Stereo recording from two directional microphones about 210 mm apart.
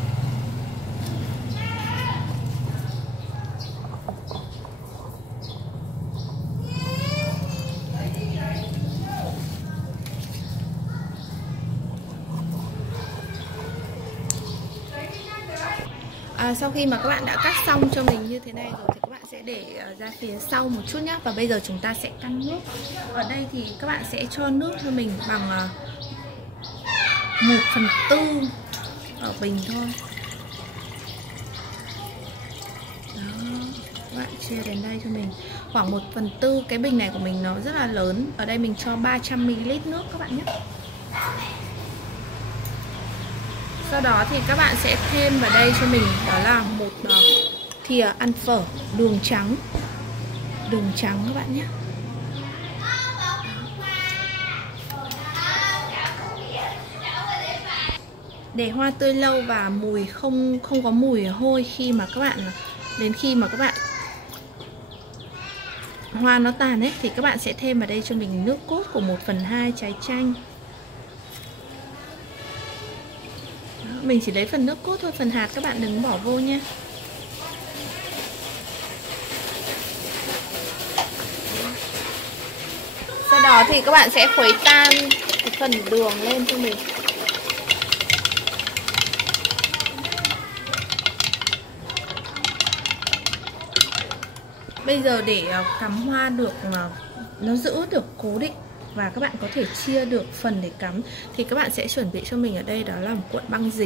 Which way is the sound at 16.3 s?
35° right (ahead or behind).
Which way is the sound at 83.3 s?
10° right (ahead or behind).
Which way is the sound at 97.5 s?
50° right (ahead or behind).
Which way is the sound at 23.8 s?
55° right (ahead or behind).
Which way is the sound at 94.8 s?
40° right (ahead or behind).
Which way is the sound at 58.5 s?
45° right (ahead or behind).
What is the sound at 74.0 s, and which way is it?
Speech, 50° right (ahead or behind).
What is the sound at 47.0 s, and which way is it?
Speech, 50° right (ahead or behind).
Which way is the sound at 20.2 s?
50° right (ahead or behind).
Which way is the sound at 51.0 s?
50° right (ahead or behind).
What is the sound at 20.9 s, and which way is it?
A woman's voice, 40° right (ahead or behind).